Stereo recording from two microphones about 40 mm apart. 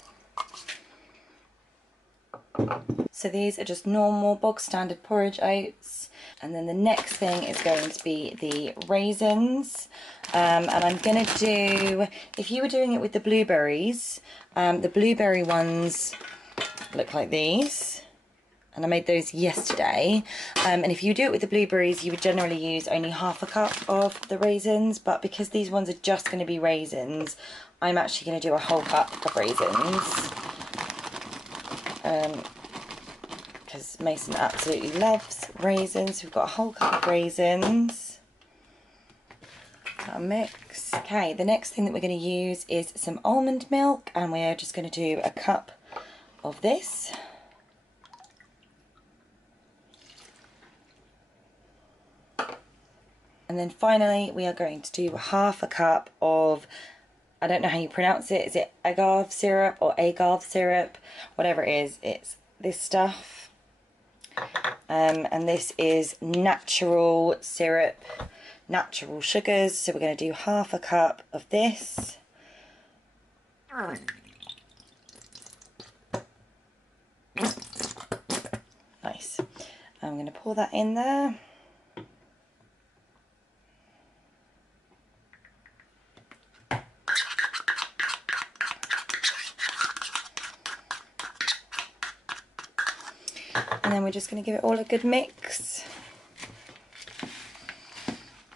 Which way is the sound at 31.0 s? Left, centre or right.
Centre.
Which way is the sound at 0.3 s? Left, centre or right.
Centre.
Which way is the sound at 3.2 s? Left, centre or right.
Centre.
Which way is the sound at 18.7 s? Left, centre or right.
Centre.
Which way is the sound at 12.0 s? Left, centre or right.
Centre.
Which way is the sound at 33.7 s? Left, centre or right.
Centre.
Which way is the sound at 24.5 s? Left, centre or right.
Centre.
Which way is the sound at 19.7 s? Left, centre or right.
Centre.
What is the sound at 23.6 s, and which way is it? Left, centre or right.
Speech, right.